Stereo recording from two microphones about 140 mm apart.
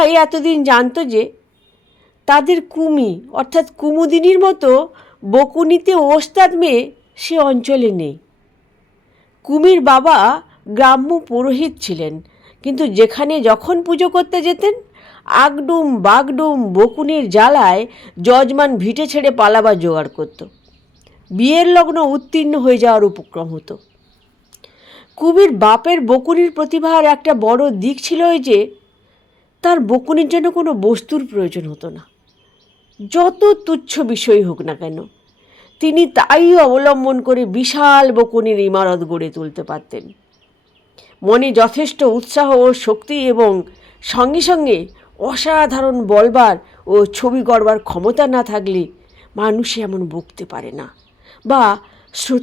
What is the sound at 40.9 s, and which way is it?
Speech, 5° left (ahead or behind).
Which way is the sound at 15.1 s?
5° left (ahead or behind).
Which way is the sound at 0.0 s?
Centre (ahead or behind).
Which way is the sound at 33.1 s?
5° left (ahead or behind).